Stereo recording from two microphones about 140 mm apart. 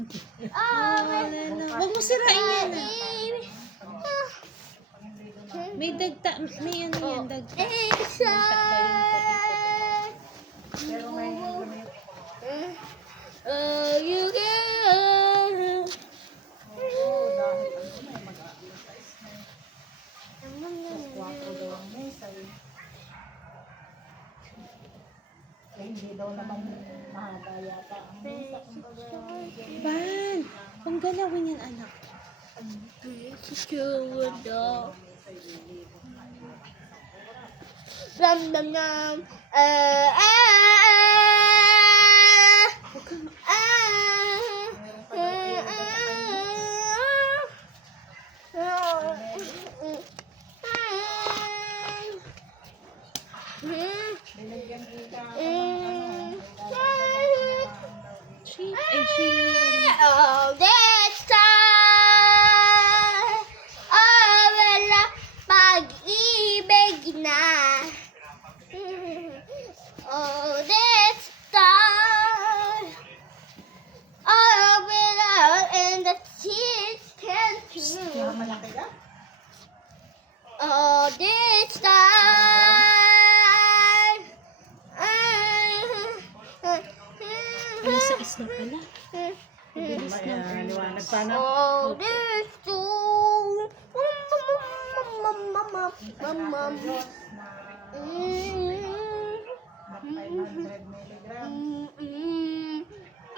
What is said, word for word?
Huwag mo sirain yan. May dagta, may ano yan, dagta. Oh, you can. Hindi daw naman mahaba yata. Ban, kung galawin yan anak. Ram dam dam. Eh all this time, oh, wala pag-ibig na. All this time, oh, without and the tears can't through. All this time, alas sais na pala. Oh, there's two. Mama, mama, mama, mama.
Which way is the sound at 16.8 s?
35° left (ahead or behind).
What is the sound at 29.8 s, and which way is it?
Speech, 90° left.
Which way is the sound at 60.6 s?
20° left (ahead or behind).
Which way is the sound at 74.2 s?
10° left (ahead or behind).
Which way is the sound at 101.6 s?
25° left (ahead or behind).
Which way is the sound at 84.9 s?
15° left (ahead or behind).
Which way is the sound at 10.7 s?
30° right (ahead or behind).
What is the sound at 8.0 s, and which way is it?
Child singing, 25° left (ahead or behind).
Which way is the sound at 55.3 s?
40° left (ahead or behind).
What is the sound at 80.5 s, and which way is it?
Child singing, 20° left (ahead or behind).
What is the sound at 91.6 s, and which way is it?
Child singing, 20° left (ahead or behind).